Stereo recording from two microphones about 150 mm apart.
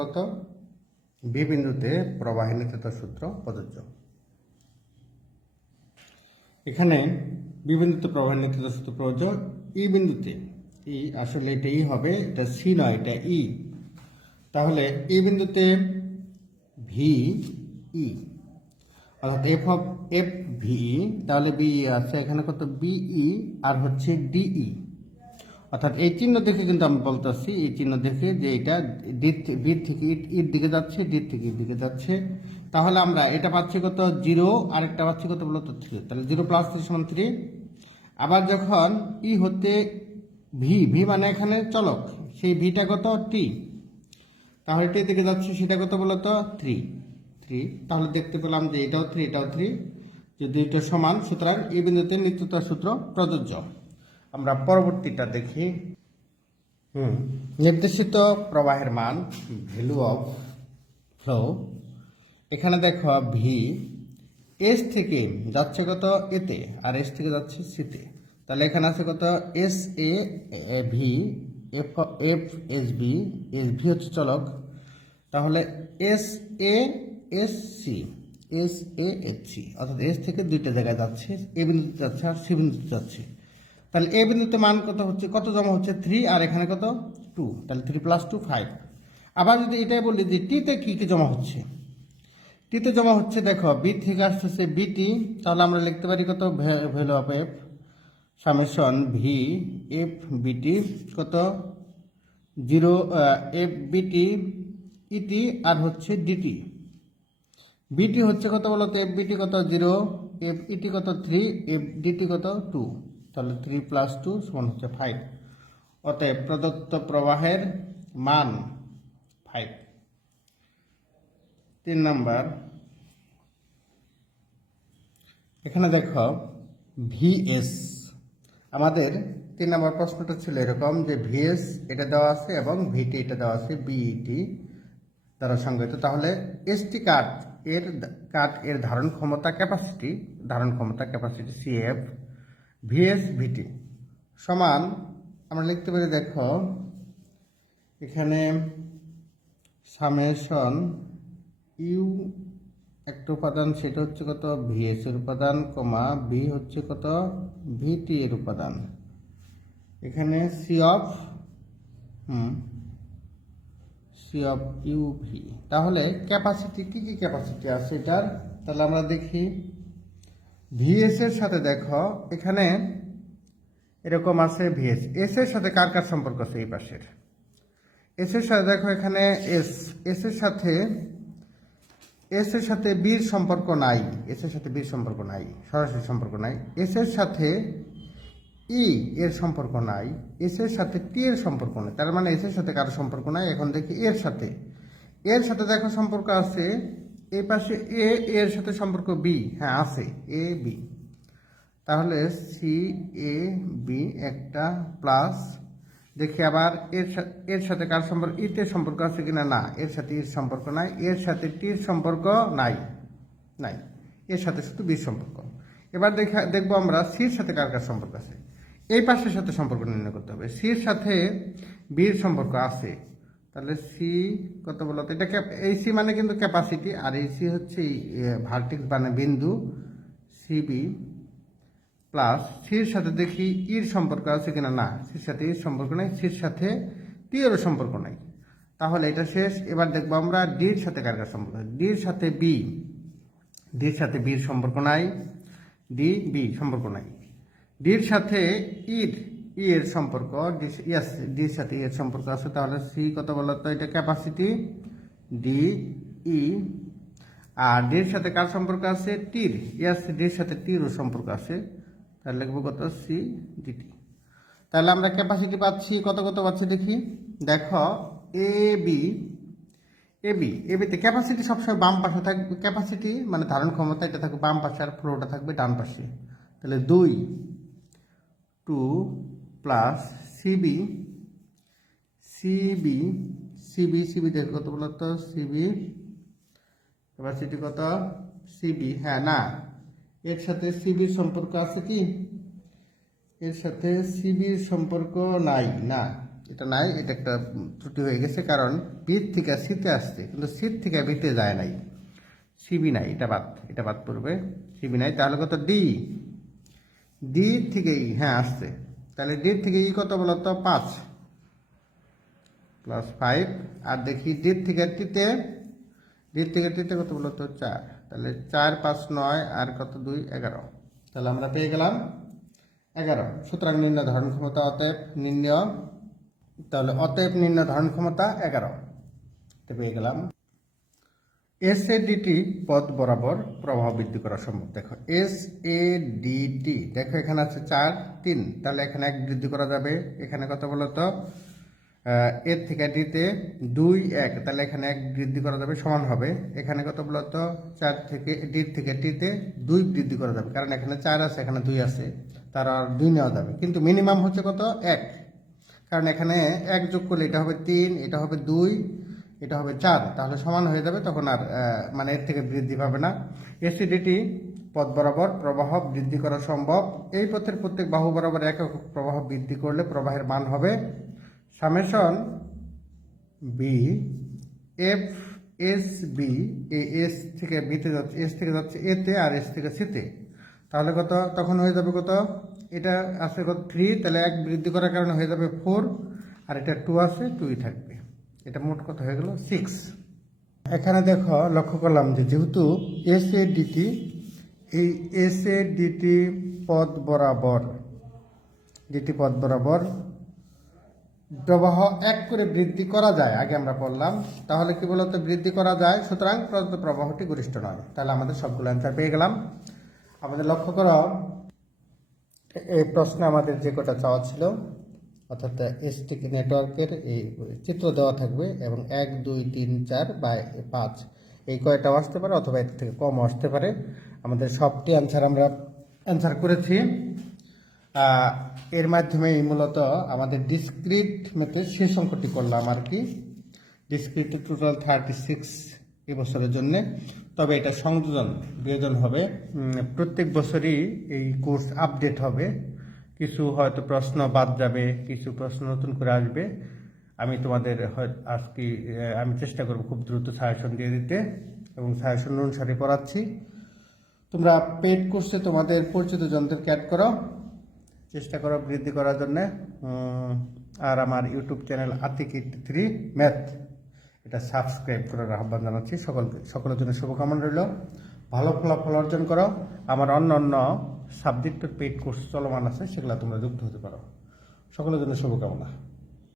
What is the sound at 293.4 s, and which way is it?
Speech, 40° left (ahead or behind).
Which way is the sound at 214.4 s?
20° left (ahead or behind).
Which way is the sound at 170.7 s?
30° left (ahead or behind).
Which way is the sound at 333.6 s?
15° left (ahead or behind).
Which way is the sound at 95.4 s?
40° left (ahead or behind).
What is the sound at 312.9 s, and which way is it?
A man's voice, 15° left (ahead or behind).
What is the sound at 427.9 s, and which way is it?
Speech, 25° left (ahead or behind).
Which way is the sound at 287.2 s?
20° left (ahead or behind).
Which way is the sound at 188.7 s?
25° left (ahead or behind).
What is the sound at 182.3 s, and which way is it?
A man's voice, 20° left (ahead or behind).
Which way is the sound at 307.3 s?
20° left (ahead or behind).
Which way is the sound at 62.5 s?
40° left (ahead or behind).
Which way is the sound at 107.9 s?
40° left (ahead or behind).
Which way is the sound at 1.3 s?
15° left (ahead or behind).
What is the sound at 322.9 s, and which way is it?
Speech, 45° left (ahead or behind).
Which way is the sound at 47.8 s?
45° left (ahead or behind).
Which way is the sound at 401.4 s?
25° left (ahead or behind).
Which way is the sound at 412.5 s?
10° left (ahead or behind).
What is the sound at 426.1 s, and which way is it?
Speech, 20° left (ahead or behind).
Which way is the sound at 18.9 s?
40° left (ahead or behind).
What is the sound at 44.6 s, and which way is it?
A man's voice, 45° left (ahead or behind).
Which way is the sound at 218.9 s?
10° left (ahead or behind).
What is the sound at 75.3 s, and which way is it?
A man's voice, 50° left (ahead or behind).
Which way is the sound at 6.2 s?
45° left (ahead or behind).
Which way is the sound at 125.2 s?
40° left (ahead or behind).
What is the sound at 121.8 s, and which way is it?
A man's voice, 50° left (ahead or behind).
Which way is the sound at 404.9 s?
25° left (ahead or behind).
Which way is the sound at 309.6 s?
20° left (ahead or behind).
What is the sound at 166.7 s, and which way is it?
A man's voice, 20° left (ahead or behind).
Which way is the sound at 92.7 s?
45° left (ahead or behind).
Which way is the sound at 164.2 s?
40° left (ahead or behind).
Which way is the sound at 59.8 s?
25° left (ahead or behind).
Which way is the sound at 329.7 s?
35° left (ahead or behind).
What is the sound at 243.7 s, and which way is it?
A man's voice, 15° left (ahead or behind).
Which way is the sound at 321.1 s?
35° left (ahead or behind).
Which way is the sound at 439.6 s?
10° left (ahead or behind).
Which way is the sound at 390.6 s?
25° left (ahead or behind).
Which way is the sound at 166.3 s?
25° left (ahead or behind).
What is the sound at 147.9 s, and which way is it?
A man's voice, 45° left (ahead or behind).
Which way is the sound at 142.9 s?
15° left (ahead or behind).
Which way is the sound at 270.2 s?
10° left (ahead or behind).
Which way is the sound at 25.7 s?
40° left (ahead or behind).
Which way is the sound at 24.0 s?
45° left (ahead or behind).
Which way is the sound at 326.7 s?
30° left (ahead or behind).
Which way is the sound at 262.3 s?
15° left (ahead or behind).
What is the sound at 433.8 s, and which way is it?
A man's voice, 30° left (ahead or behind).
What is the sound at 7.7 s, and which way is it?
A man's voice, 45° left (ahead or behind).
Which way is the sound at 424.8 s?
35° left (ahead or behind).